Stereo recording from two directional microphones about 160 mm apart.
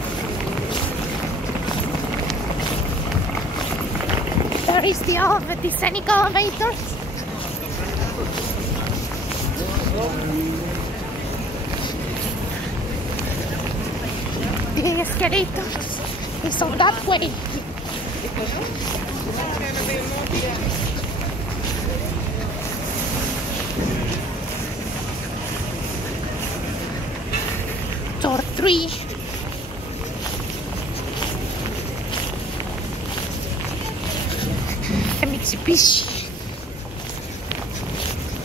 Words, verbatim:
There is the of the scenic elevators. The escalators is on that way. Door three. A Mitsubishi.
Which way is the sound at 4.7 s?
30° left (ahead or behind).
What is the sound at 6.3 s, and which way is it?
Speech, 20° left (ahead or behind).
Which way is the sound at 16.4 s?
30° left (ahead or behind).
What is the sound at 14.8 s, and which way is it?
Speech, 20° left (ahead or behind).